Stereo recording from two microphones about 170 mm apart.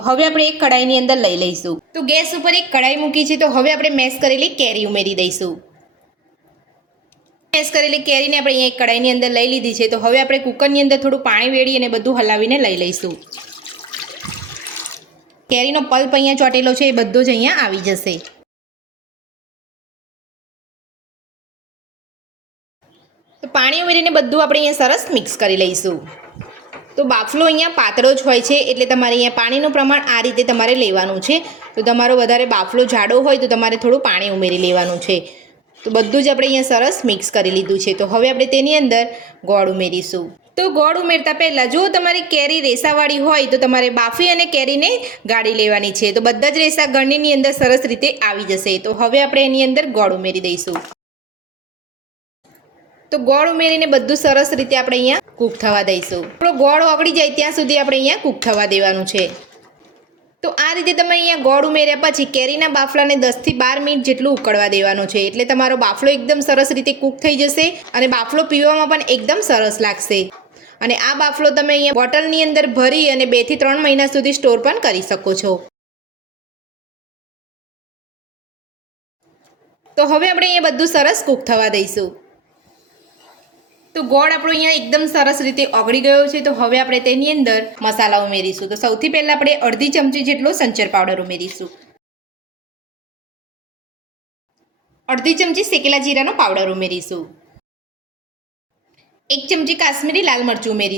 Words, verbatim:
હવે આપણે એક કઢાઈની અંદર લઈ લઈશું। તો ગેસ ઉપર એક કઢાઈ મૂકી છે, તો હવે આપણે મેશ કરેલી કેરી ઉમેરી દઈશું। મેશ કરેલી કેરીને આપણે અહીંયા એક કઢાઈની અંદર લઈ લીધી છે, તો હવે આપણે કુકરની અંદર થોડું પાણી વેડી અને બધું હલાવીને લઈ લઈશું। કેરીનો પલ્પ અહીંયા ચોટેલો છે એ બધો જ અહીંયા આવી જશે। તો પાણી ઉમેરીને બધું આપણે અહીંયા સરસ મિક્સ કરી લઈશું। તો બાફલો અહીંયા પાતળો જ હોય છે, એટલે તમારે અહીંયા પાણીનું પ્રમાણ આ રીતે તમારે લેવાનું છે। તો તમારો વધારે બાફલો જાડો હોય તો તમારે થોડું પાણી ઉમેરી લેવાનું છે। તો બધું જ આપણે અહીંયા સરસ મિક્સ કરી લીધું છે। તો હવે આપણે તેની અંદર ગોળ ઉમેરીશું। તો ગોળ ઉમેરતા પહેલાં જો તમારી કેરી રેસાવાળી હોય તો તમારે બાફી અને કેરીને ગાળી લેવાની છે। તો બધા જ રેસા ગળણીની અંદર સરસ રીતે આવી જશે। તો હવે આપણે એની અંદર ગોળ ઉમેરી દઈશું। તો ગોળ ઉમેરીને બધું સરસ રીતે આપણે અહીંયા કૂક થવા દઈશું। આપણો ગોળ ઓગળી જાય ત્યાં સુધી આપણે અહીંયા કૂક થવા દેવાનું છે। તો આ રીતે તમે અહીંયા ગોળ ઉમેર્યા પછી કેરીના બાફલાને દસથી બાર મિનિટ જેટલું ઉકળવા દેવાનું છે, એટલે તમારો બાફલો એકદમ સરસ રીતે કૂક થઈ જશે અને બાફલો પીવામાં પણ એકદમ સરસ લાગશે। અને આ બાફલો તમે અહીંયા બોટલની અંદર ભરી અને બે થી ત્રણ મહિના સુધી સ્ટોર પણ કરી શકો છો। તો હવે આપણે અહીંયા બધું સરસ કૂક થવા દઈશું। તો ગોળ આપણો અહીંયા એકદમ સરસ રીતે ઓગળી ગયો છે। તો હવે આપણે તેની અંદર મસાલા ઉમેરીશું। તો સૌથી પહેલાં આપણે અડધી ચમચી જેટલો સંચર પાવડર ઉમેરીશું। અડધી ચમચી શેકેલા જીરાનો પાવડર ઉમેરીશું। એક ચમચી કાશ્મીરી લાલ મરચું ઉમેરીશું।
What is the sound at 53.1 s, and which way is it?
A woman's voice, 55° right (ahead or behind).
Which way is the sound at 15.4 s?
50° right (ahead or behind).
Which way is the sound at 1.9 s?
65° right (ahead or behind).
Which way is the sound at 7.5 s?
55° right (ahead or behind).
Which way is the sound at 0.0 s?
35° right (ahead or behind).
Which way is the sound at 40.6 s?
55° right (ahead or behind).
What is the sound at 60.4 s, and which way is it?
A woman's voice, 55° right (ahead or behind).